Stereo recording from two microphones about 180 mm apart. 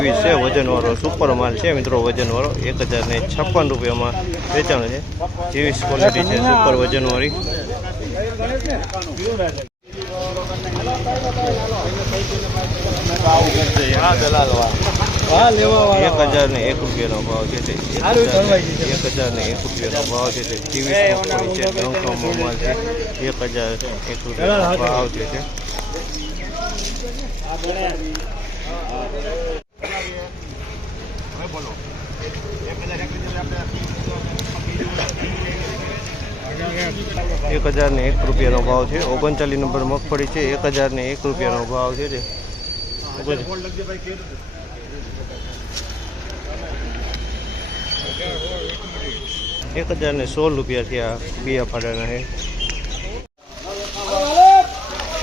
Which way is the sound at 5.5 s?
5° right (ahead or behind).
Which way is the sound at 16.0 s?
Centre (ahead or behind).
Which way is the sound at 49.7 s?
Centre (ahead or behind).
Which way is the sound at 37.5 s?
Centre (ahead or behind).